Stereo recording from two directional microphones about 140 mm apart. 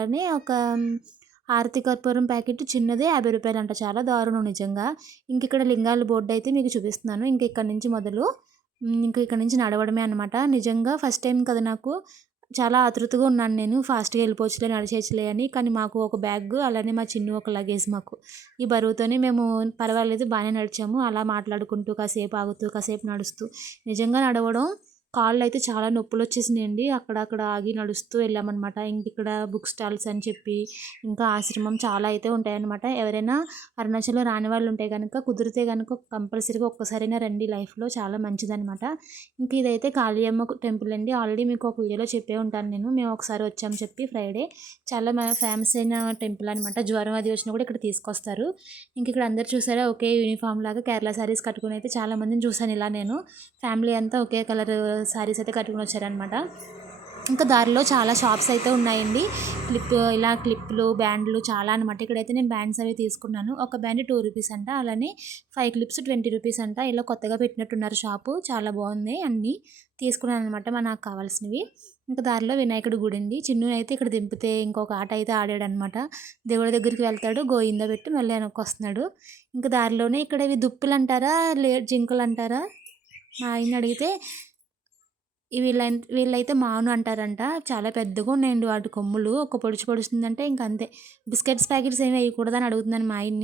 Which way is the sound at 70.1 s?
20° right (ahead or behind).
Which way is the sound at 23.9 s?
20° right (ahead or behind).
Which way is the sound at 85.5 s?
20° right (ahead or behind).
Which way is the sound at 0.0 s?
25° right (ahead or behind).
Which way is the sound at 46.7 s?
5° right (ahead or behind).